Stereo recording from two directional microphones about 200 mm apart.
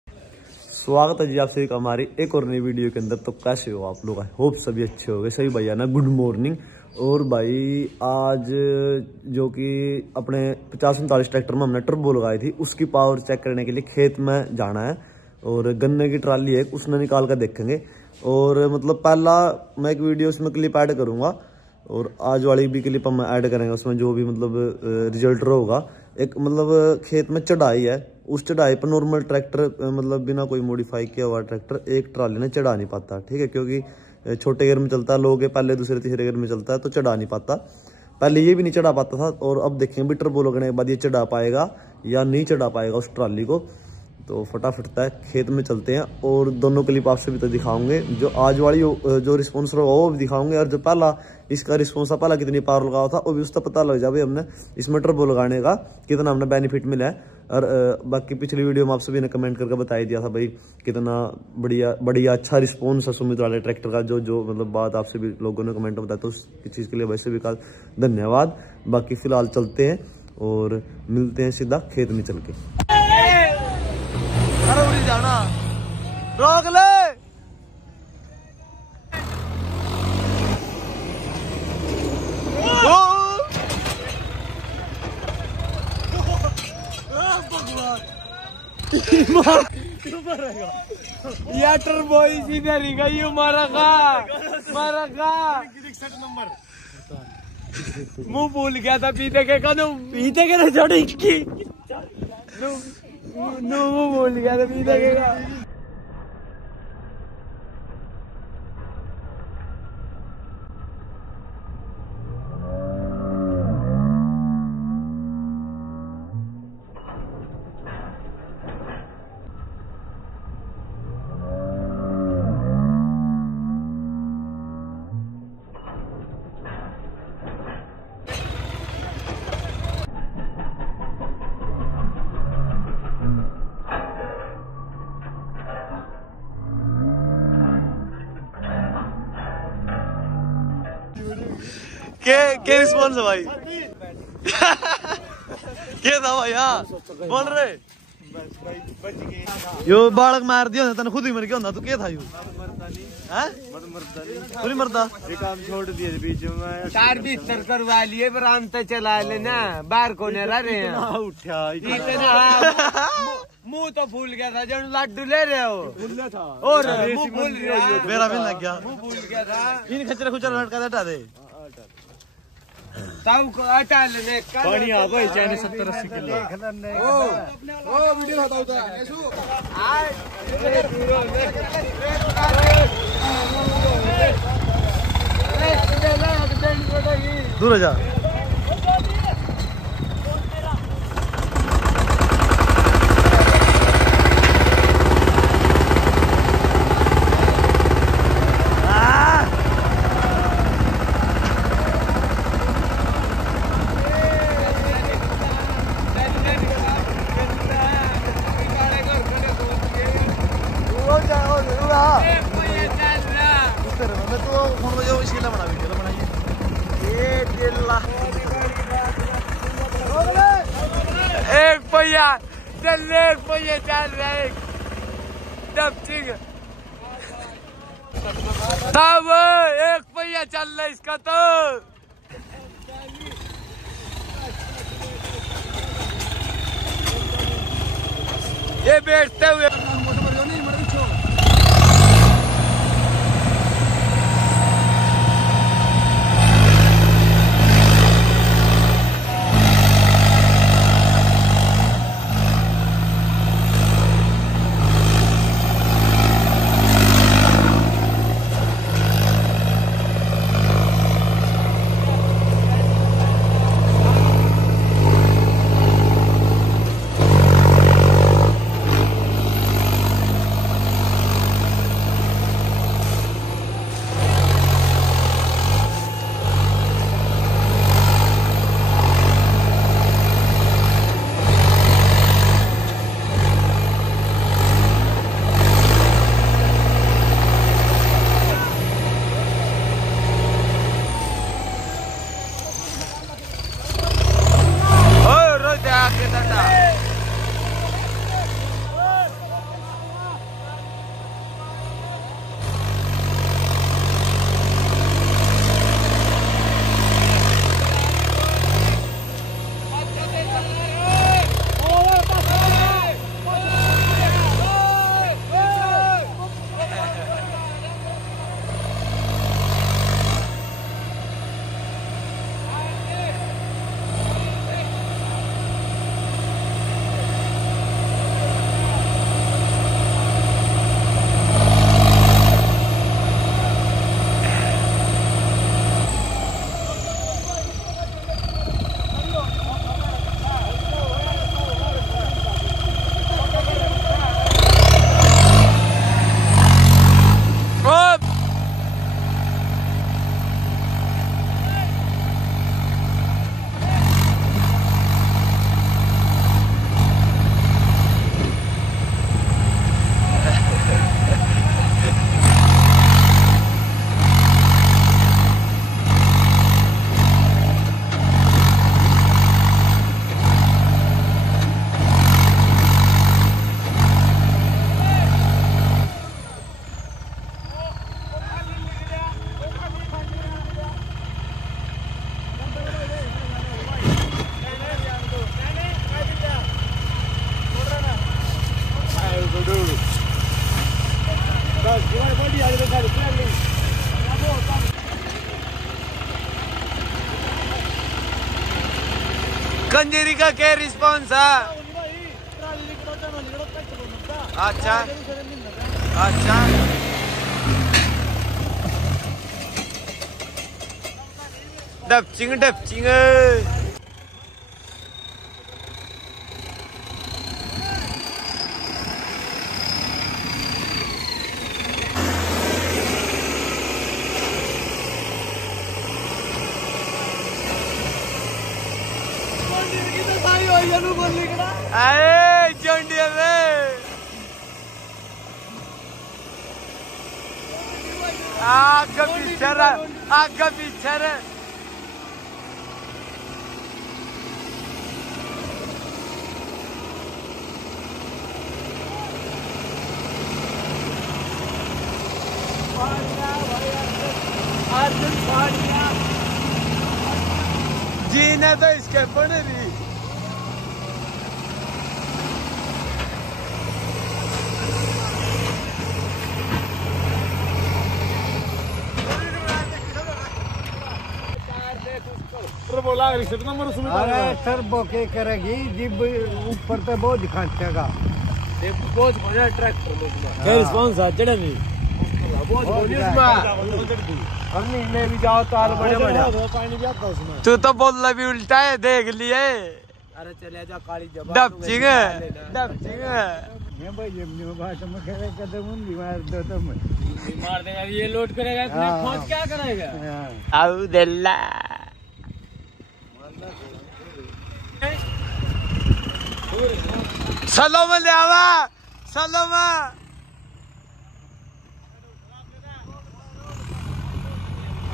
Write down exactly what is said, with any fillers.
स्वागत है जी आप सभी का हमारी एक और नई वीडियो के अंदर। तो कैसे हो आप लोग? आई होप सभी अच्छे हो गए। सभी भैया ना गुड मॉर्निंग। और भाई आज जो कि अपने पचास उनतालीस ट्रैक्टर में हमने टर्बो लगाई थी, उसकी पावर चेक करने के लिए खेत में जाना है। और गन्ने की ट्राली है, उसने निकाल कर देखेंगे। और मतलब पहला मैं एक वीडियो उसमें क्लिप ऐड करूँगा और आज वाली भी क्लिप हम ऐड करेंगे। उसमें जो भी मतलब रिजल्ट होगा, एक मतलब खेत में चढ़ाई है, उस चढ़ाई पर नॉर्मल ट्रैक्टर मतलब बिना कोई मॉडिफाई किया हुआ ट्रैक्टर एक ट्राली ने चढ़ा नहीं पाता, ठीक है। क्योंकि छोटे गियर में चलता है, लोग पहले दूसरे तीसरे गियर में चलता है तो चढ़ा नहीं पाता। पहले ये भी नहीं चढ़ा पाता था और अब देखेंगे भी टर्बो लगने के बाद ये चढ़ा पाएगा या नहीं चढ़ा पाएगा उस ट्राली को। तो फटाफट है खेत में चलते हैं और दोनों क्लिप आपसे भी तो दिखाऊंगे। जो आज वाली जो रिस्पॉन्स होगा वो भी दिखाऊंगे, और जो पहला इसका रिस्पॉन्स था, पहला कितनी पावर लगा था वो भी उसका पता लग जाए। हमने इसमें टर्बो लगाने का कितना हमने बेनिफिट मिला है। और बाकी पिछली वीडियो में आप सभी ने कमेंट करके बता दिया था भाई कितना बढ़िया बढ़िया अच्छा रिस्पॉन्स है सुमित वाले ट्रैक्टर का। जो जो मतलब बात आपसे भी लोगों ने कमेंट में बताया, तो उस चीज़ के लिए वैसे भी का धन्यवाद। बाकी फिलहाल चलते हैं और मिलते हैं सीधा खेत में चल के। जाना रोक ले। या टर्बो सीधा रिगा यू मारा का मारा का नंबर मुंह भूल गया था पीते के का पीते के ना जोड़ी की नो वो बोल गया था पीता के के के रिस्पॉन्स है भाई? क्या था भाई? हाँ बोल रहे यो बालक मार दिया तेने खुद ही मर गया होता। तू क्या था यो? पूरी मरता ये काम छोड़ दिए बीच में। चार बिस्तर करवा लिए आराम से चला लेना, बाहर को नहीं रह रहे हैं। उठा मुंह तो भूल गया था जब लड्डू ले रहे हो था और मुंह भूल गया, मेरा भी लग गया मुंह भूल गया था। इन खचरे खुचरे लटका हटा दे तब को हटा लेने का बढ़िया भाई। चाहे सत्तर अस्सी किलो ओ ओ वीडियो बताओ तो ऐसो आए दूर जा। एक पहिया चल एक पहिया चल रहा है डबचिंग तब एक पहिया चल रहा है इसका। तो ये बैठते हुए कंजेरी का क्या रिस्पॉन्स है? अच्छा अच्छा डपचिंग डपचिंग आए चंडिया में आगे पीछे आगे पीछे जीने तो इसके पड़ रही अरे टर्बो के करेगी जिब ऊपर तो बोझ खांचेगा बोझ हो जाए ट्रैक्टर क्या रिस्पॉन्स है चढ़े में बोझ हो में भी जाओ तो आल बड़े बड़े पानी भी आता उसमें तू तो बोलना भी उल्टा है देख लिए अरे चले जा काली जबान डपचिंग डपचिंग ये भाई ये न्यू भाषा में कह रहे कदम उन बीमार दो तो मैं बीमार दे यार ये लोड करेगा इसने खोज क्या करेगा आउ देला सलोम ले आवा सलोम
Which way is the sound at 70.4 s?
10° left (ahead or behind).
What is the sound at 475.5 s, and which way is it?
Speech, 45° left (ahead or behind).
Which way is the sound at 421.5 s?
50° left (ahead or behind).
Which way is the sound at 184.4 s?
20° left (ahead or behind).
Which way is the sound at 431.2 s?
Centre (ahead or behind).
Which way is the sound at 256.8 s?
30° left (ahead or behind).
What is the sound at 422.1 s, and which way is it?
Vehicle, centre (ahead or behind).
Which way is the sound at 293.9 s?
30° left (ahead or behind).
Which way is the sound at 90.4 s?
45° left (ahead or behind).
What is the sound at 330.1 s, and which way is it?
Vehicle, 30° left (ahead or behind).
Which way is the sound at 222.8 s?
10° left (ahead or behind).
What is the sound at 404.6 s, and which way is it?
Speech, centre (ahead or behind).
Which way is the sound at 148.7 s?
50° left (ahead or behind).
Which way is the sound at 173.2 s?
55° left (ahead or behind).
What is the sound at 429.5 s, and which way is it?
Vehicle, 50° left (ahead or behind).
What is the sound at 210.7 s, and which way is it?
Vehicle, 15° left (ahead or behind).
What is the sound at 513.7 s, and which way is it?
Vehicle, centre (ahead or behind).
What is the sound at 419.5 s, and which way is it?
Vehicle, 40° left (ahead or behind).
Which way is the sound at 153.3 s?
5° left (ahead or behind).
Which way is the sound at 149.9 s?
Centre (ahead or behind).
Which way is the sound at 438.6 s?
10° left (ahead or behind).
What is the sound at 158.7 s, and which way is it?
Speech, 15° left (ahead or behind).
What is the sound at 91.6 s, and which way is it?
Speech, 45° right (ahead or behind).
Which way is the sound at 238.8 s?
5° right (ahead or behind).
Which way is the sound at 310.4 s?
45° left (ahead or behind).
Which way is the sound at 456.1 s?
45° left (ahead or behind).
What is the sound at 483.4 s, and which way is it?
Speech, 25° left (ahead or behind).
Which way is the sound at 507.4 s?
5° left (ahead or behind).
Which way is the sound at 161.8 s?
45° left (ahead or behind).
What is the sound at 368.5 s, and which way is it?
Vehicle, 30° left (ahead or behind).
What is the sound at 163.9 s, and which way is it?
Speech, 50° left (ahead or behind).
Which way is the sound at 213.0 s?
55° left (ahead or behind).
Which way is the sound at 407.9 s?
50° left (ahead or behind).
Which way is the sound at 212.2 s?
55° left (ahead or behind).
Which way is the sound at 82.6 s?
35° left (ahead or behind).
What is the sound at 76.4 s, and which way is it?
A man's voice, 10° left (ahead or behind).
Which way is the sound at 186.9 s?
20° left (ahead or behind).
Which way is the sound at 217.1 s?
15° left (ahead or behind).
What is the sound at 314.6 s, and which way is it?
Music, 50° left (ahead or behind).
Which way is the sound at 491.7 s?
Centre (ahead or behind).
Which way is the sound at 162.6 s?
5° left (ahead or behind).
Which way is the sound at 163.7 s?
50° left (ahead or behind).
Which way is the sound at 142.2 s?
5° left (ahead or behind).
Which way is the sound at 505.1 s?
50° left (ahead or behind).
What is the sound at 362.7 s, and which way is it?
Vehicle, 30° left (ahead or behind).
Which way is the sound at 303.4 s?
35° left (ahead or behind).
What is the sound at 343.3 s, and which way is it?
Vehicle, 35° left (ahead or behind).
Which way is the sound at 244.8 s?
35° left (ahead or behind).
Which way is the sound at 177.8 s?
45° right (ahead or behind).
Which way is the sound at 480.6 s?
30° right (ahead or behind).